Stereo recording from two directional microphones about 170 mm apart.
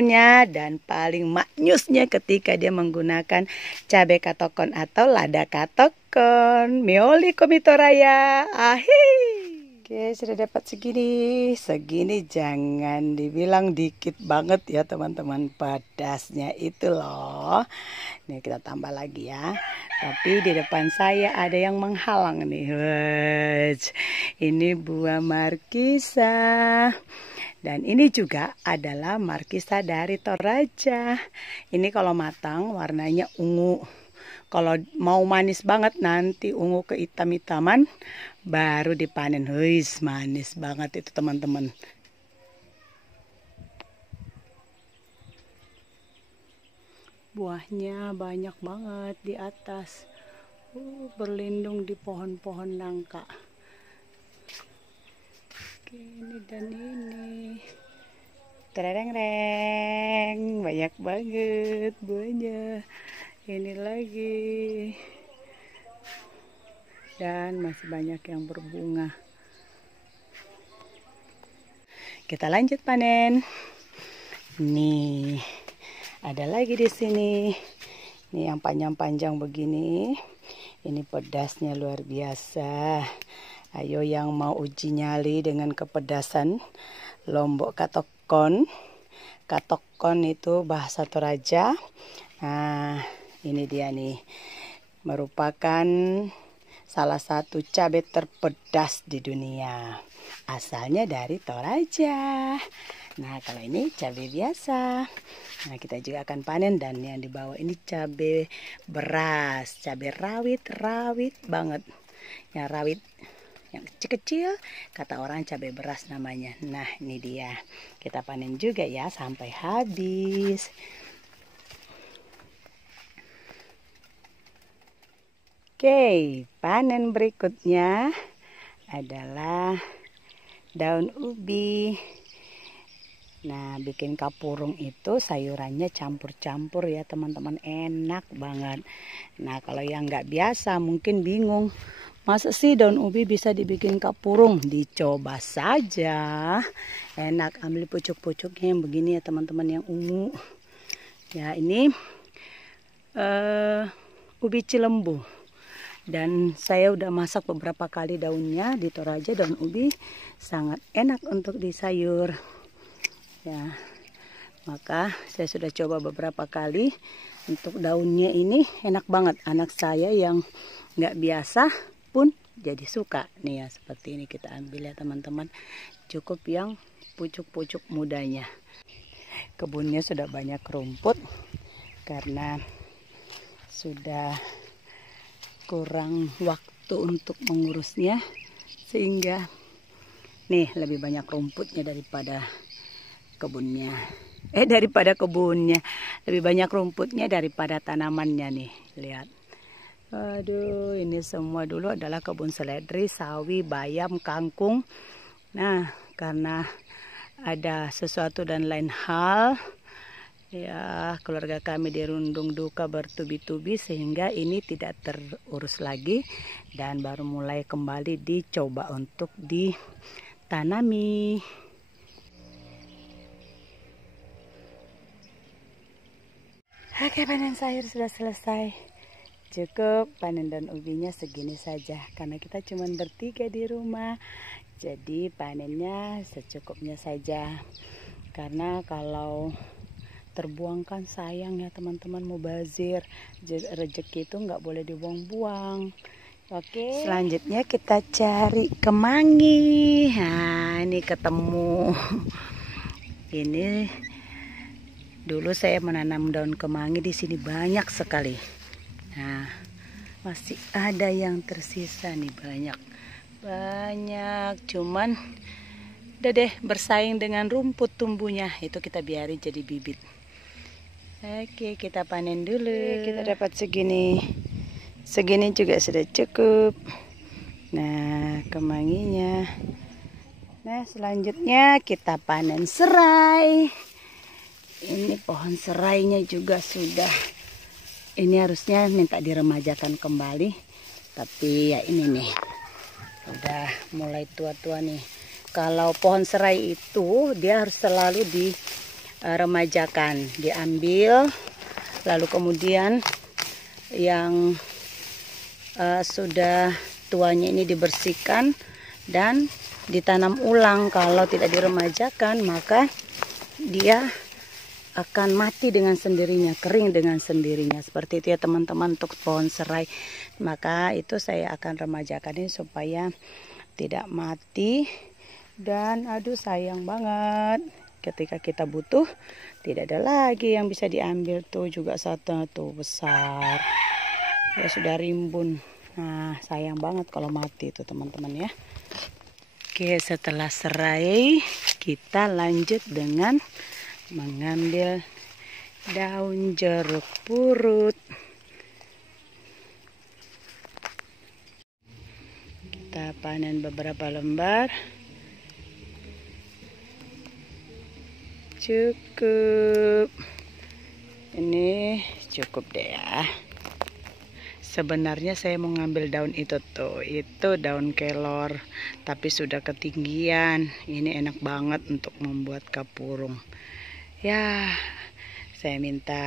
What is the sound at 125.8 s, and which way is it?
Speech, 10° right (ahead or behind).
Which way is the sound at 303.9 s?
5° left (ahead or behind).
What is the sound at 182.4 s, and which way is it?
Speech, 10° left (ahead or behind).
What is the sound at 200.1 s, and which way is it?
Speech, 25° left (ahead or behind).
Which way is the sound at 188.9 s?
20° left (ahead or behind).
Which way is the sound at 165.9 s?
10° left (ahead or behind).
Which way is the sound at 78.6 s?
5° left (ahead or behind).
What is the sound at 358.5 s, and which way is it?
Speech, 15° left (ahead or behind).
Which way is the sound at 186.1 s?
35° left (ahead or behind).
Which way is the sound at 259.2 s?
Centre (ahead or behind).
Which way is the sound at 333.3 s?
40° left (ahead or behind).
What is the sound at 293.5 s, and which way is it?
Speech, centre (ahead or behind).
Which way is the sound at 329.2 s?
5° right (ahead or behind).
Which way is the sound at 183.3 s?
25° left (ahead or behind).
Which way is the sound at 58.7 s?
Centre (ahead or behind).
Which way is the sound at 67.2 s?
5° right (ahead or behind).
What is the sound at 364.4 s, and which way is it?
Speech, 5° right (ahead or behind).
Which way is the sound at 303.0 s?
20° left (ahead or behind).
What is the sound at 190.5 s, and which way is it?
Speech, 5° left (ahead or behind).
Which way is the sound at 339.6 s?
5° right (ahead or behind).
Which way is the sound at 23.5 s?
5° right (ahead or behind).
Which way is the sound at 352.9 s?
15° left (ahead or behind).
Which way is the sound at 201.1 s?
15° left (ahead or behind).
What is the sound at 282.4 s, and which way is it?
Speech, 15° left (ahead or behind).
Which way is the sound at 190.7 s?
20° left (ahead or behind).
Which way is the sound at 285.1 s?
45° left (ahead or behind).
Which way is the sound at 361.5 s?
15° left (ahead or behind).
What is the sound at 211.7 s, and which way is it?
Speech, 5° left (ahead or behind).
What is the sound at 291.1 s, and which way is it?
Speech, 25° left (ahead or behind).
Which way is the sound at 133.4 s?
5° right (ahead or behind).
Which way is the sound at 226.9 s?
15° left (ahead or behind).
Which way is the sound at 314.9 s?
10° left (ahead or behind).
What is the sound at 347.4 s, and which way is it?
Speech, 10° left (ahead or behind).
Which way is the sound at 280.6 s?
10° left (ahead or behind).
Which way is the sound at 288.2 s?
55° left (ahead or behind).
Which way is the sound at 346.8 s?
15° right (ahead or behind).